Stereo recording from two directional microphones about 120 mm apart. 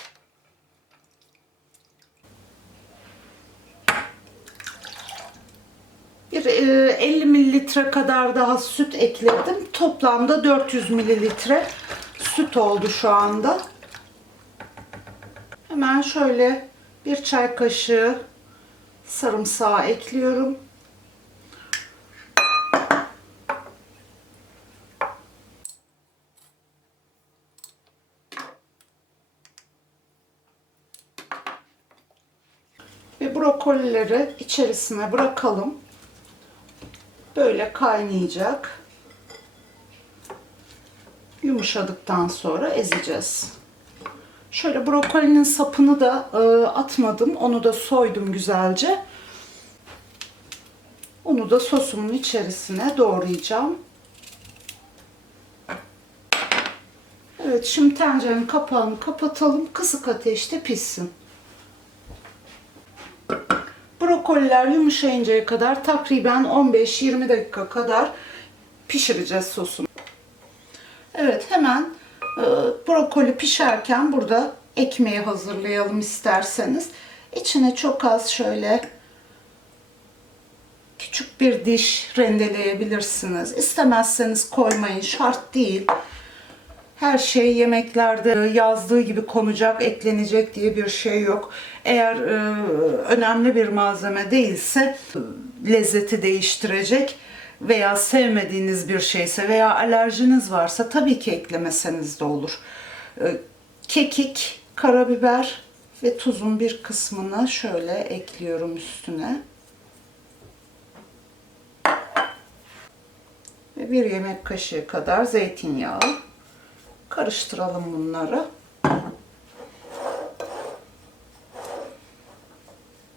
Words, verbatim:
Bir elli mililitre kadar daha süt ekledim. Toplamda dört yüz mililitre süt oldu şu anda. Hemen şöyle bir çay kaşığı sarımsağı ekliyorum. Ve brokolileri içerisine bırakalım. Böyle kaynayacak. Yumuşadıktan sonra ezeceğiz. Şöyle brokolinin sapını da e, atmadım. Onu da soydum güzelce. Onu da sosumun içerisine doğrayacağım. Evet, şimdi tencerenin kapağını kapatalım. Kısık ateşte pişsin. Brokoliler yumuşayıncaya kadar takriben on beş yirmi dakika kadar pişireceğiz sosunu. Evet, hemen e, brokoli pişerken burada ekmeği hazırlayalım isterseniz. İçine çok az şöyle küçük bir diş rendeleyebilirsiniz. İstemezseniz koymayın, şart değil. Her şey yemeklerde yazdığı gibi konacak, eklenecek diye bir şey yok. Eğer e, önemli bir malzeme değilse, lezzeti değiştirecek veya sevmediğiniz bir şeyse veya alerjiniz varsa tabii ki eklemeseniz de olur. E, kekik, karabiber ve tuzun bir kısmını şöyle ekliyorum üstüne. Ve bir yemek kaşığı kadar zeytinyağı. Karıştıralım bunları.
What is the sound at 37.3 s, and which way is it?
Speech, 10° right (ahead or behind).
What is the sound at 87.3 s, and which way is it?
Speech, 5° left (ahead or behind).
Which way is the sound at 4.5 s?
Centre (ahead or behind).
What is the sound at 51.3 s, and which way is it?
Speech, 20° right (ahead or behind).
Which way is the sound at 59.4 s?
55° right (ahead or behind).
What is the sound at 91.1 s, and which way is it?
Speech, 15° right (ahead or behind).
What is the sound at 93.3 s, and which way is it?
Speech, 20° right (ahead or behind).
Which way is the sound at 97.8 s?
20° right (ahead or behind).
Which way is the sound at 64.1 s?
20° right (ahead or behind).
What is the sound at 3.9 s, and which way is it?
Ping, centre (ahead or behind).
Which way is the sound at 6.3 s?
20° right (ahead or behind).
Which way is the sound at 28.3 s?
5° right (ahead or behind).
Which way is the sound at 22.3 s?
10° left (ahead or behind).